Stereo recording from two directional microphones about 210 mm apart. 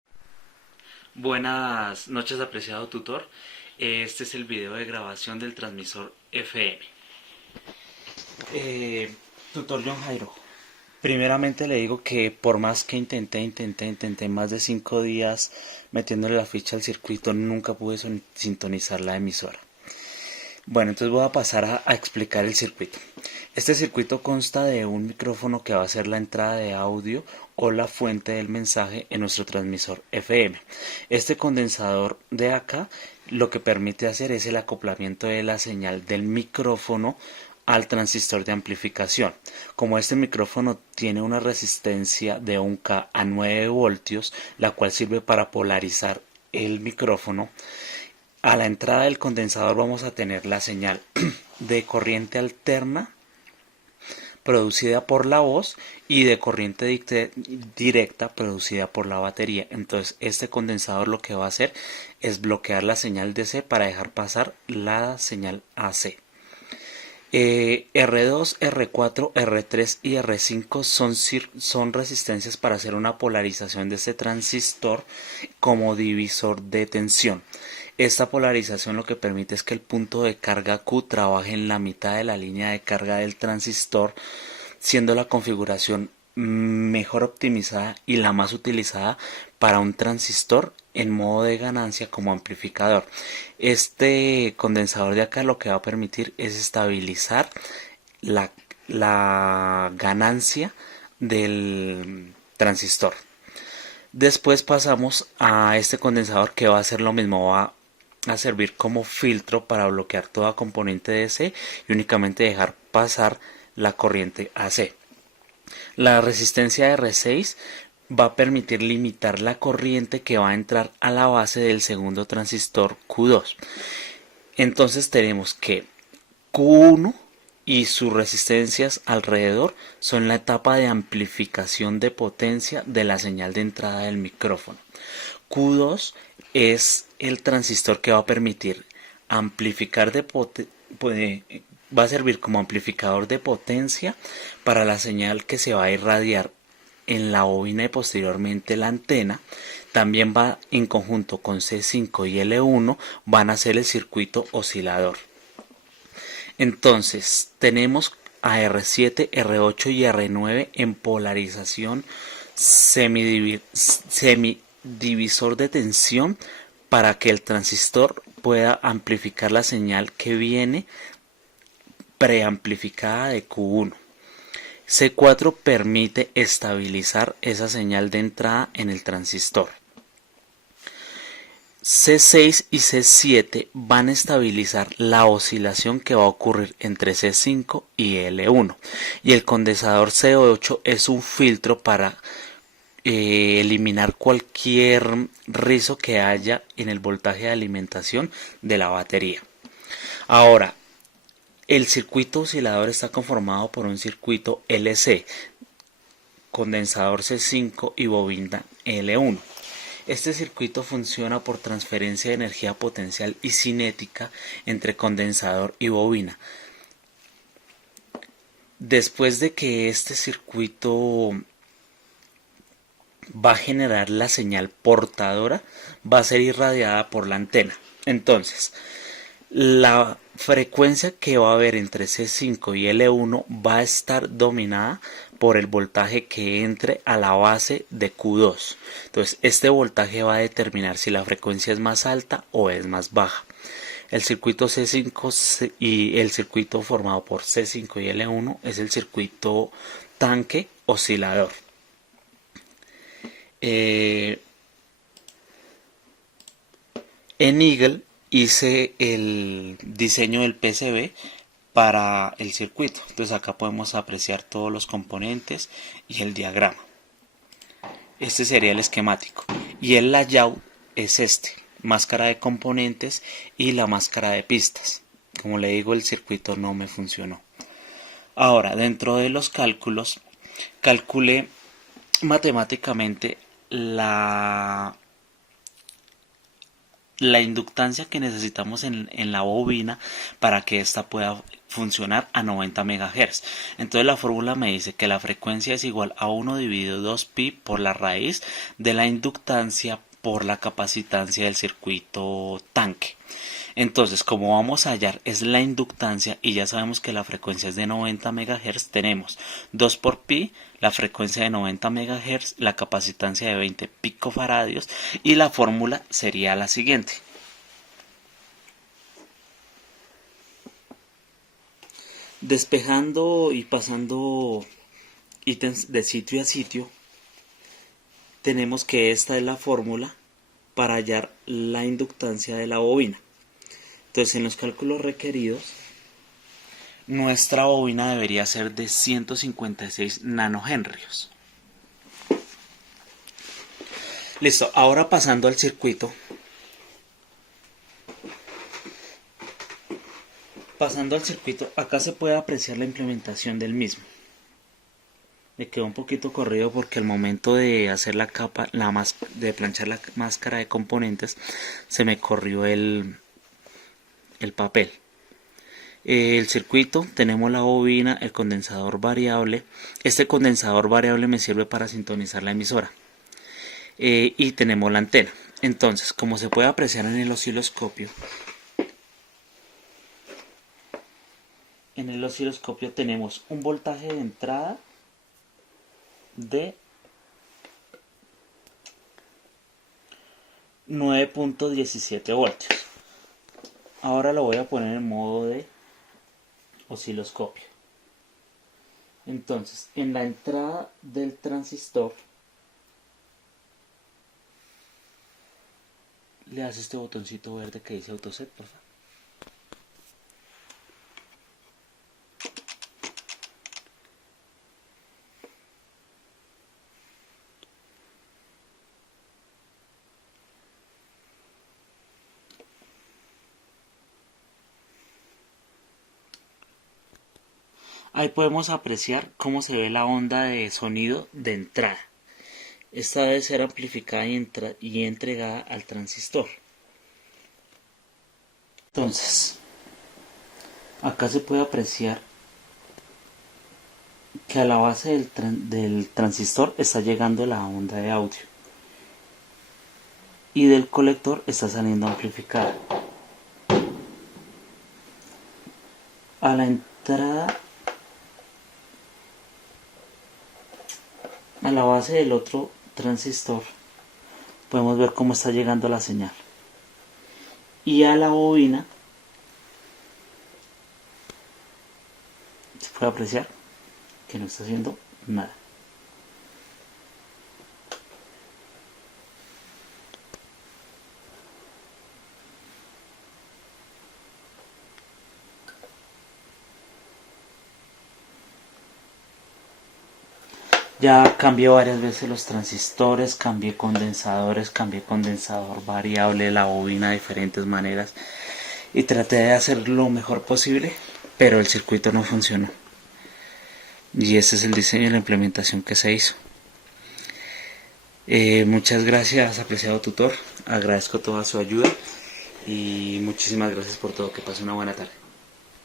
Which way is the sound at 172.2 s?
55° right (ahead or behind).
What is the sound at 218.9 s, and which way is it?
Speech, 55° right (ahead or behind).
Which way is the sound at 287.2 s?
30° right (ahead or behind).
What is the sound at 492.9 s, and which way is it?
Speech, 45° right (ahead or behind).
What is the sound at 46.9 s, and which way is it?
Speech, 45° right (ahead or behind).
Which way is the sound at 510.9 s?
30° right (ahead or behind).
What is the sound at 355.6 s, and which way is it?
Speech, 40° right (ahead or behind).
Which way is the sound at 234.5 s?
50° right (ahead or behind).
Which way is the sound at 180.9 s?
55° right (ahead or behind).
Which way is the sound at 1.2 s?
10° right (ahead or behind).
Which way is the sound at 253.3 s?
50° right (ahead or behind).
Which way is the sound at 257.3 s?
50° right (ahead or behind).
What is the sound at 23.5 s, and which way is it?
Speech, 45° right (ahead or behind).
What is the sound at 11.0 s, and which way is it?
Speech, 40° right (ahead or behind).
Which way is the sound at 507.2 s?
50° right (ahead or behind).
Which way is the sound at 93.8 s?
50° right (ahead or behind).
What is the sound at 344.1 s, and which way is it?
Speech, 45° right (ahead or behind).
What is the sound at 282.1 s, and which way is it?
Speech, 40° right (ahead or behind).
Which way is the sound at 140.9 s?
55° right (ahead or behind).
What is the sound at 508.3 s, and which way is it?
Speech, 50° right (ahead or behind).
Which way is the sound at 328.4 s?
40° right (ahead or behind).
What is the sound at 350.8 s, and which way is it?
Speech, 45° right (ahead or behind).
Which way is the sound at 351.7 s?
35° right (ahead or behind).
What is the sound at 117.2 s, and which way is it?
Speech, 50° right (ahead or behind).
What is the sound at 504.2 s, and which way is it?
Speech, 50° right (ahead or behind).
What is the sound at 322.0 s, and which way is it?
Speech, 45° right (ahead or behind).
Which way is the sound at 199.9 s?
55° right (ahead or behind).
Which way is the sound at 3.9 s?
5° right (ahead or behind).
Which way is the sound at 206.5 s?
50° right (ahead or behind).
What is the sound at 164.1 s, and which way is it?
Speech, 55° right (ahead or behind).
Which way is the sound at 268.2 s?
35° right (ahead or behind).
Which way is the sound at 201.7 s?
55° right (ahead or behind).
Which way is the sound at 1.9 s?
20° right (ahead or behind).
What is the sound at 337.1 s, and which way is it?
Speech, 45° right (ahead or behind).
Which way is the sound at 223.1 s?
50° right (ahead or behind).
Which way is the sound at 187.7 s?
55° right (ahead or behind).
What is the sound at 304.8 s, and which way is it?
Speech, 30° right (ahead or behind).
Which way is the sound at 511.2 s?
15° right (ahead or behind).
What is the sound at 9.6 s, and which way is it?
Speech, 25° right (ahead or behind).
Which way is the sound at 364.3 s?
55° right (ahead or behind).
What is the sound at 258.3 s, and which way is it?
Speech, 55° right (ahead or behind).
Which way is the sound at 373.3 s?
55° right (ahead or behind).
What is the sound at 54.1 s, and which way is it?
Speech, 50° right (ahead or behind).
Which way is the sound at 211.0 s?
50° right (ahead or behind).